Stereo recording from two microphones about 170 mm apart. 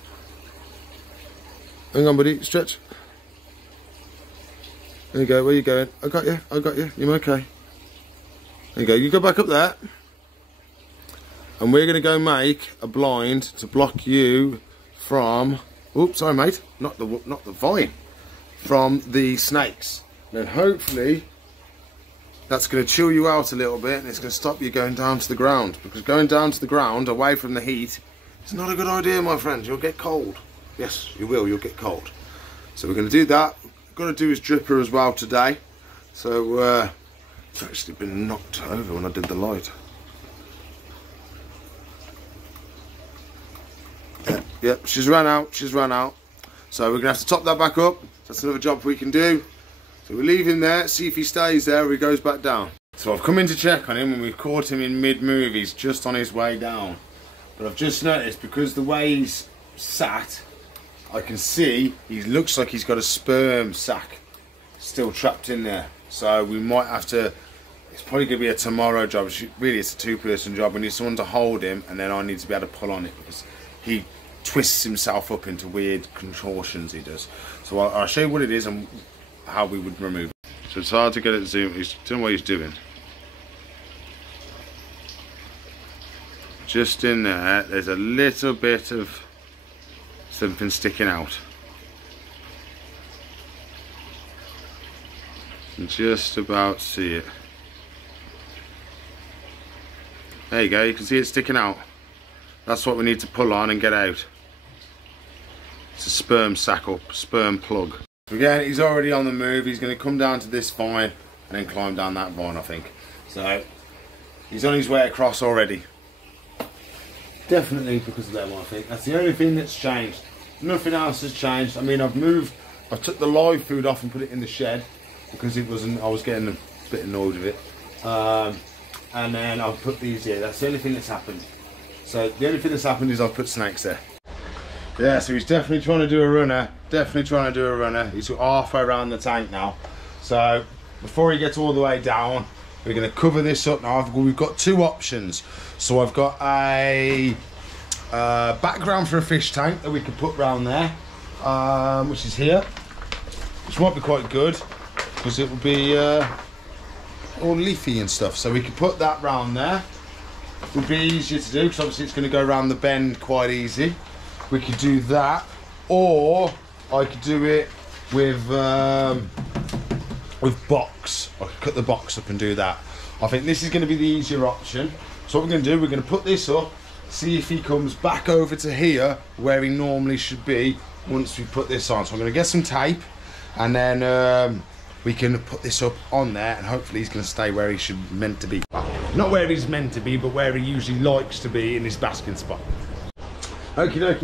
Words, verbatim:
Hang on, buddy. Stretch. There you go. Where you going? I got you. I got you. You're okay. There you go. You go back up there. And we're going to go make a blind to block you from... Oops, sorry, mate. Not the, not the vine. From the snakes. And then hopefully... that's going to chill you out a little bit, and it's going to stop you going down to the ground. Because going down to the ground, away from the heat, is not a good idea, my friends. You'll get cold. Yes, you will. You'll get cold. So we're going to do that. We're going to do his dripper as well today. So uh, it's actually been knocked over when I did the light. Yeah, yeah, she's run out. She's run out. So we're going to have to top that back up. That's another job we can do. So we leave him there, see if he stays there or he goes back down. So I've come in to check on him and we've caught him in mid-move. He's just on his way down. But I've just noticed, because the way he's sat, I can see he looks like he's got a sperm sac still trapped in there. So we might have to, it's probably going to be a tomorrow job. Really, it's a two-person job. We need someone to hold him, and then I need to be able to pull on it, because he twists himself up into weird contortions, he does. So I'll, I'll show you what it is and how we would remove it. So it's hard to get it zoomed. He's doing what he's doing. Just in there, there's a little bit of something sticking out. You can just about see it. There you go, you can see it sticking out. That's what we need to pull on and get out. It's a sperm sac up, sperm plug. Again, he's already on the move. He's going to come down to this vine and then climb down that vine, I think. So, he's on his way across already. Definitely because of them, I think. That's the only thing that's changed. Nothing else has changed. I mean, I've moved, I took the live food off and put it in the shed because it wasn't, I was getting a bit annoyed with it. Um, and then I've put these here. That's the only thing that's happened. So, the only thing that's happened is I've put snakes there. Yeah, so he's definitely trying to do a runner. Definitely trying to do a runner. He's halfway around the tank now. So, before he gets all the way down, we're going to cover this up now. We've got two options. So I've got a uh, background for a fish tank that we can put round there, um, which is here, which might be quite good because it will be uh, all leafy and stuff. So we could put that round there. It would be easier to do because obviously it's going to go around the bend quite easy. We could do that, or I could do it with um, with box. I could cut the box up and do that. I think this is going to be the easier option. So what we're going to do, we're going to put this up, see if he comes back over to here where he normally should be once we put this on. So I'm going to get some tape and then um, we can put this up on there and hopefully he's going to stay where he should meant to be. Well, not where he's meant to be, but where he usually likes to be in his basking spot. Okie dokie.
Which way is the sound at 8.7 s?
20° left (ahead or behind).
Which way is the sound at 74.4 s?
Centre (ahead or behind).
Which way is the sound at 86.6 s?
15° left (ahead or behind).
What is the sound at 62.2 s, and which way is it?
Speech, centre (ahead or behind).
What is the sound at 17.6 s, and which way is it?
Speech, 15° left (ahead or behind).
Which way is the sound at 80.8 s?
20° left (ahead or behind).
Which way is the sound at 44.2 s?
10° left (ahead or behind).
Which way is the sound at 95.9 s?
20° left (ahead or behind).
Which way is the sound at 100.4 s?
15° left (ahead or behind).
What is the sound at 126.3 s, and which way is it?
Speech, centre (ahead or behind).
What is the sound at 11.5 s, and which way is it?
Speech, 25° left (ahead or behind).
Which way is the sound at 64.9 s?
5° left (ahead or behind).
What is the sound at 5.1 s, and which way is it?
Speech, 20° left (ahead or behind).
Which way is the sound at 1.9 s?
25° left (ahead or behind).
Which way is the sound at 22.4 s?
10° left (ahead or behind).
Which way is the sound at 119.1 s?
5° left (ahead or behind).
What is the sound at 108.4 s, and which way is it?
Speech, 5° right (ahead or behind).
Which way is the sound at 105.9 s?
20° left (ahead or behind).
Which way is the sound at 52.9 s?
5° right (ahead or behind).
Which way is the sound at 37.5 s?
5° left (ahead or behind).